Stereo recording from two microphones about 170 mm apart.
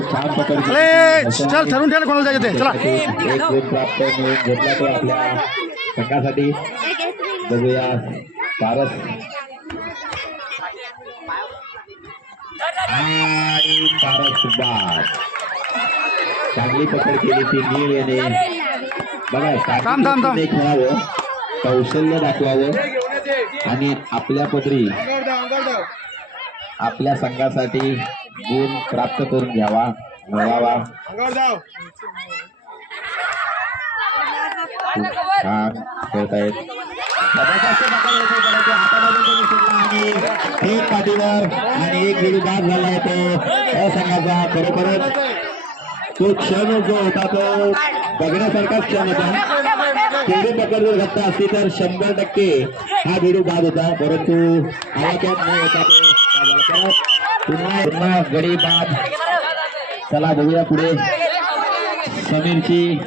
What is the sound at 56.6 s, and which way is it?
Speech, 55° left (ahead or behind).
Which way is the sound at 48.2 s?
60° left (ahead or behind).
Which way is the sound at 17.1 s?
55° right (ahead or behind).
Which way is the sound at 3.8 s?
50° right (ahead or behind).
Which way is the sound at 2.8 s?
50° left (ahead or behind).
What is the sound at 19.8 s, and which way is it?
A man's voice, centre (ahead or behind).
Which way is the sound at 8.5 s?
50° left (ahead or behind).